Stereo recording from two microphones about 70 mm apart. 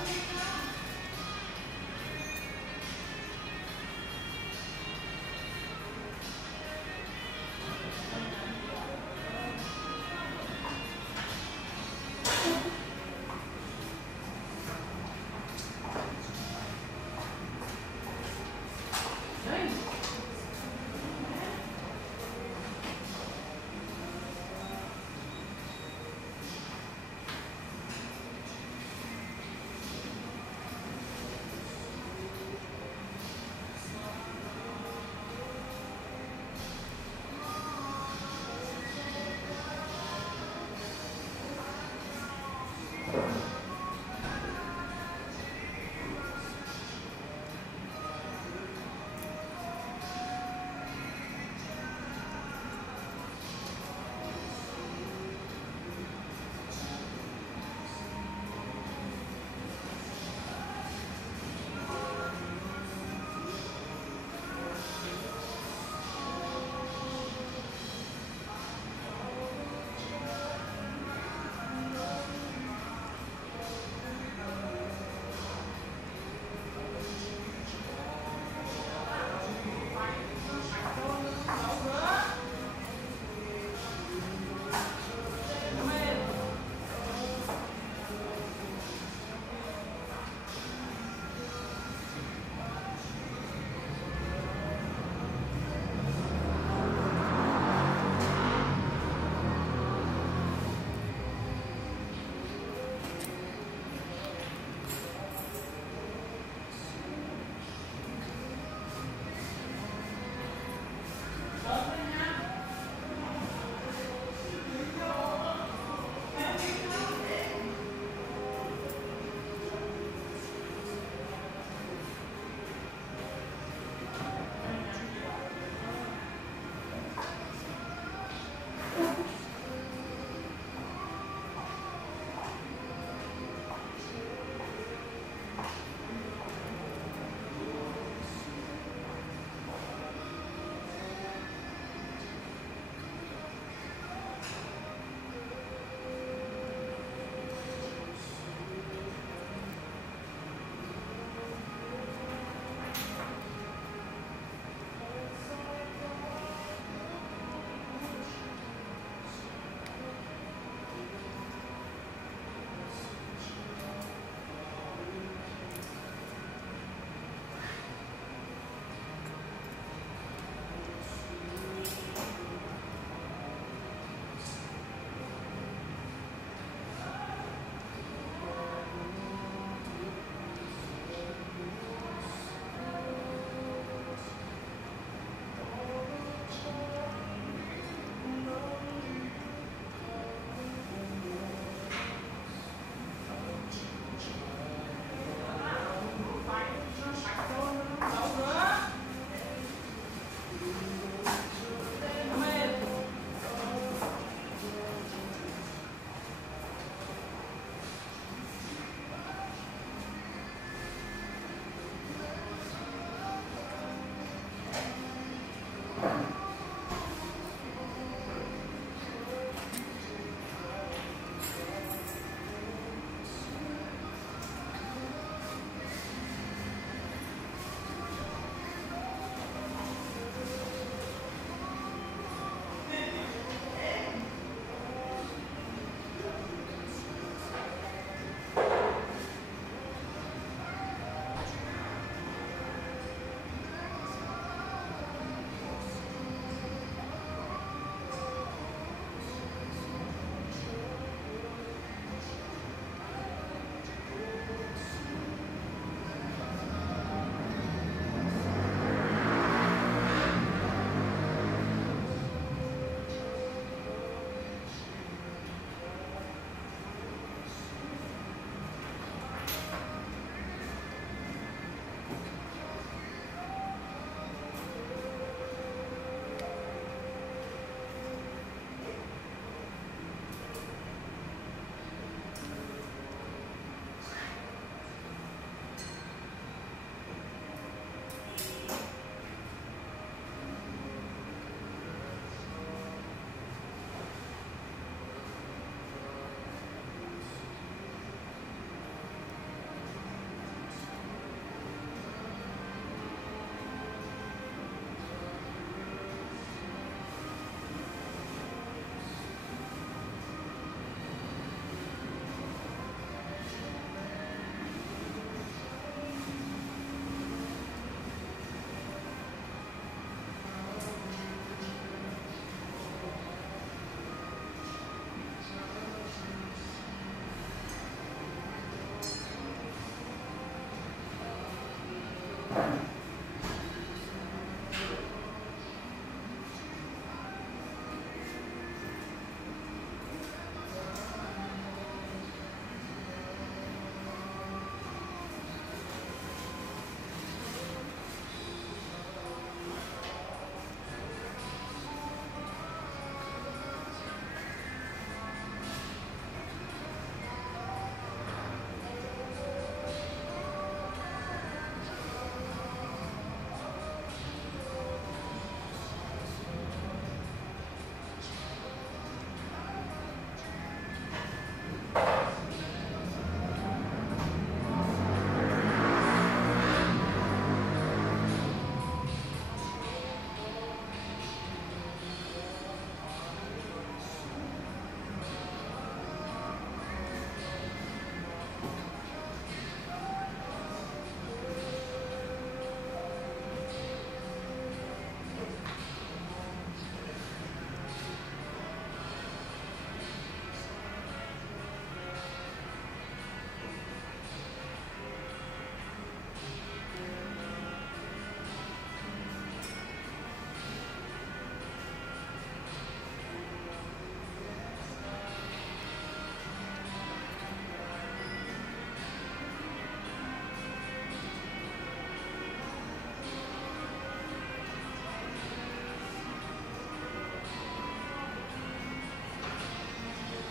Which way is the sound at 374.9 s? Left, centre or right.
Centre.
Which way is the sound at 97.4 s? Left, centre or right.
Right.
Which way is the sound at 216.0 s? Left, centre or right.
Centre.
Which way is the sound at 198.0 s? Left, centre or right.
Right.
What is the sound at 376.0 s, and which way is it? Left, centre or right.
Vehicle, right.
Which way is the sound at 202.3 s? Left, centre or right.
Right.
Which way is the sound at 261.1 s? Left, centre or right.
Centre.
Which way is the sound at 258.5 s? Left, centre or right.
Centre.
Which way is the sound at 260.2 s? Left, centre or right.
Centre.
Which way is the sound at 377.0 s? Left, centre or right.
Centre.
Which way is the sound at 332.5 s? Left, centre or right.
Centre.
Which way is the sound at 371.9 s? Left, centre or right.
Centre.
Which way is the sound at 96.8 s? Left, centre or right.
Centre.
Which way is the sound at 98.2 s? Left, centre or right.
Right.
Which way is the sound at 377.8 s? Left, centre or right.
Centre.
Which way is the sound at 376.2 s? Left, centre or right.
Centre.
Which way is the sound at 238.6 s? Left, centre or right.
Right.